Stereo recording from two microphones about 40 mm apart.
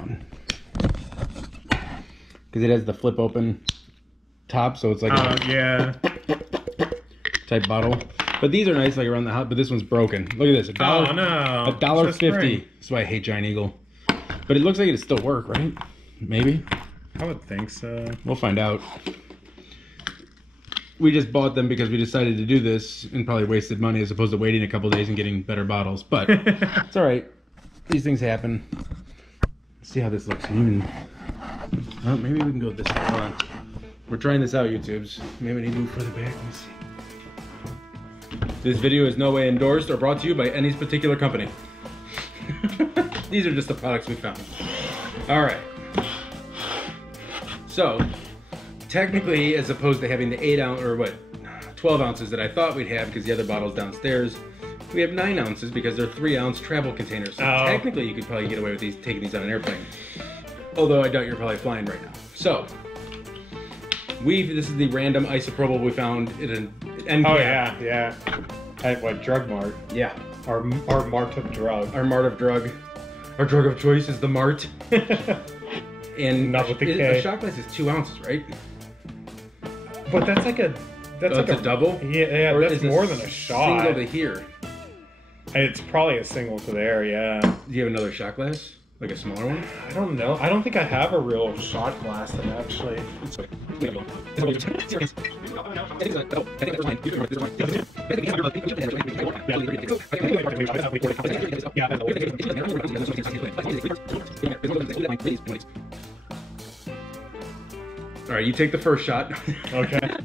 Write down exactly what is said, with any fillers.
Because it has the flip open top, so it's like uh, a yeah. type bottle. But these are nice, like around the house. But this one's broken. Look at this, a dollar, oh, no. a dollar fifty. That's why I hate Giant Eagle. But it looks like it'd still work, right? Maybe. I would think so. We'll find out. We just bought them because we decided to do this and probably wasted money as opposed to waiting a couple days and getting better bottles. But it's all right. These things happen. Let's see how this looks. Even, well, maybe we can go this way. Hold on. We're trying this out, YouTubes. Maybe I need to move further back. Let me see. This video is no way endorsed or brought to you by any particular company. These are just the products we found. All right. So, technically, as opposed to having the eight ounce or what, twelve ounces that I thought we'd have because the other bottle's downstairs, we have nine ounces because they're three ounce travel containers. So oh. technically, you could probably get away with these taking these on an airplane. Although I doubt you're probably flying right now. So, we this is the random isopropyl we found at an end cap. Oh yeah, yeah. At what, Drug Mart? Yeah. Our our Mart of drug. Our Mart of drug. Our drug of choice is the Mart. And not with the K. A shot glass is two ounces, right? But that's like a that's oh, like a, a double. Yeah, yeah. Or that's more than a shot. Single to here. It's probably a single to there. Yeah. Do you have another shot glass, like a smaller one? I don't know. I don't think I have a real shot glass that actually. All right, you take the first shot. Okay.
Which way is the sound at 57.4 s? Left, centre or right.
Right.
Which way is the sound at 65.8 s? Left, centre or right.
Centre.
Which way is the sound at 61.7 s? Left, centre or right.
Right.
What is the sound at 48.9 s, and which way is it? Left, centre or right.
Speech, right.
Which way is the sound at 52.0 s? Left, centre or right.
Right.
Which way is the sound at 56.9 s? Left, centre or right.
Centre.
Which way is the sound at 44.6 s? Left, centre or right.
Right.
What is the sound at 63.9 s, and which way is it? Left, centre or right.
Speech, right.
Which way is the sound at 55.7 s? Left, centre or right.
Right.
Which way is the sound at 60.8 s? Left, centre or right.
Centre.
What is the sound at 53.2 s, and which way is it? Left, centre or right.
Speech, centre.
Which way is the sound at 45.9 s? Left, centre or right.
Right.